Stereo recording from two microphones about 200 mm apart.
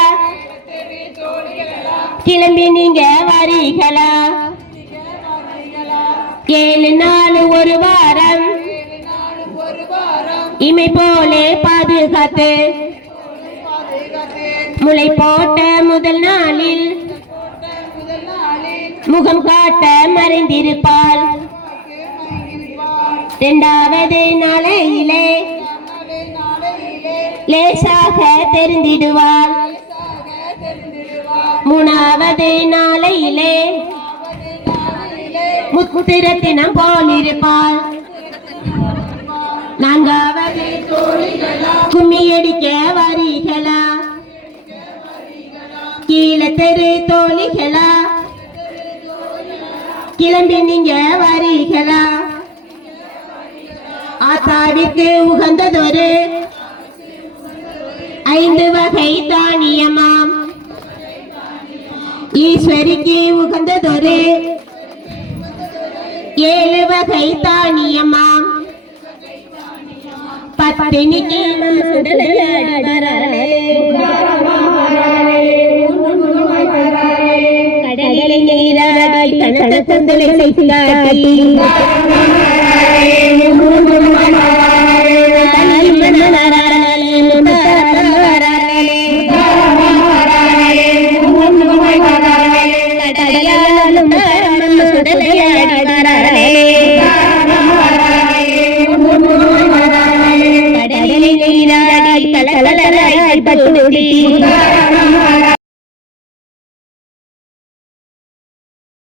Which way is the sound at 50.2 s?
30° left (ahead or behind).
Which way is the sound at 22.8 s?
35° left (ahead or behind).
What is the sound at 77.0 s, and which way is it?
Music, 50° left (ahead or behind).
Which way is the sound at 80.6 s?
35° left (ahead or behind).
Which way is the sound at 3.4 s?
55° left (ahead or behind).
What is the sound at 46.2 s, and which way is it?
Child singing, 30° left (ahead or behind).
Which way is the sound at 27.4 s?
35° left (ahead or behind).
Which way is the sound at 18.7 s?
50° left (ahead or behind).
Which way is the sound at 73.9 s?
30° left (ahead or behind).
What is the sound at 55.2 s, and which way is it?
Child singing, 30° left (ahead or behind).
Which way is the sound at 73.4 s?
55° left (ahead or behind).